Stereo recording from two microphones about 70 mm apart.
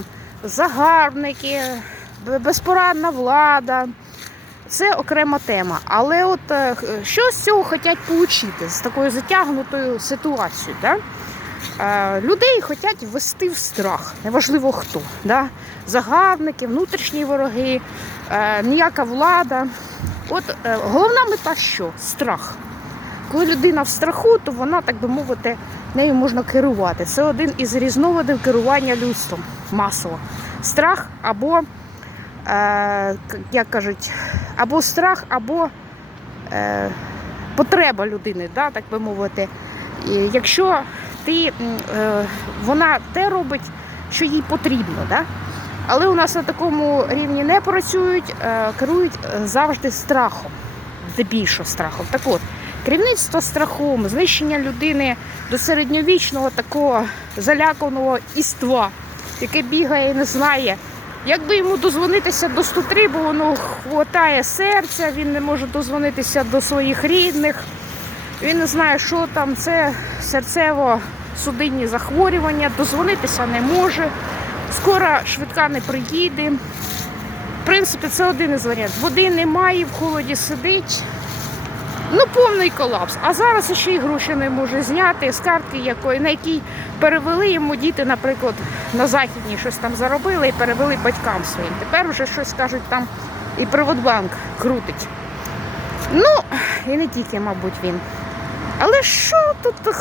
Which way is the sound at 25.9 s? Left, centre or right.
Right.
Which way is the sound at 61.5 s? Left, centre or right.
Centre.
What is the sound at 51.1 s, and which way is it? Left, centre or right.
Speech, right.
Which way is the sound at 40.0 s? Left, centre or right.
Right.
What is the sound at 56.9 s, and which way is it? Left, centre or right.
Speech, centre.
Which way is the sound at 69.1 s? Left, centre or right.
Right.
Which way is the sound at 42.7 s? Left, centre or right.
Right.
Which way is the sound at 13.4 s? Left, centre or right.
Right.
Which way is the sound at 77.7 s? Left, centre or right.
Right.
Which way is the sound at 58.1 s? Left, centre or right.
Right.